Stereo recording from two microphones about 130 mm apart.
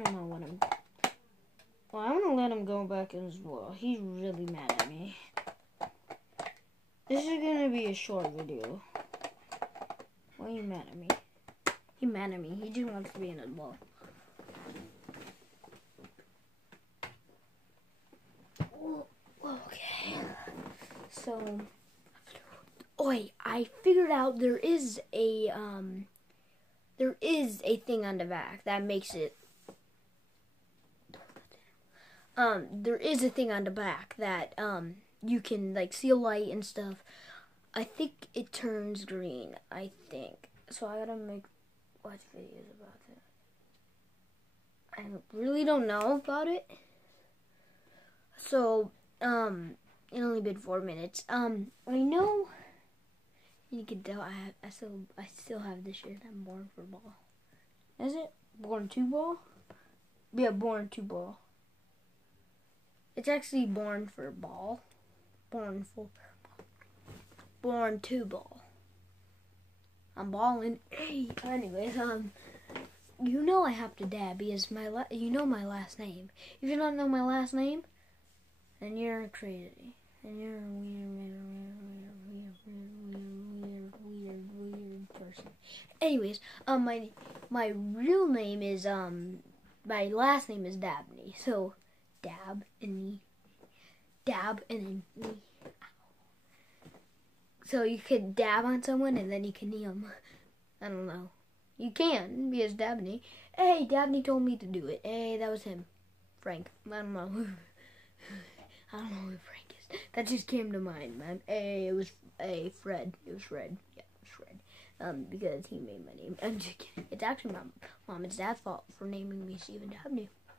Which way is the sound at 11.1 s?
30° left (ahead or behind).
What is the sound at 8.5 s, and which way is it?
Typing, 25° left (ahead or behind).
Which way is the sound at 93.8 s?
5° right (ahead or behind).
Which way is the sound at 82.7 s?
25° right (ahead or behind).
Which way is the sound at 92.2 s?
5° right (ahead or behind).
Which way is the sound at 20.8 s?
Centre (ahead or behind).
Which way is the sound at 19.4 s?
85° left.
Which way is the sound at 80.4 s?
15° right (ahead or behind).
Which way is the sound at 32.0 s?
Centre (ahead or behind).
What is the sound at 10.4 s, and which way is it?
Speech, centre (ahead or behind).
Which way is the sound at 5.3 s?
25° left (ahead or behind).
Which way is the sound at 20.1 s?
25° left (ahead or behind).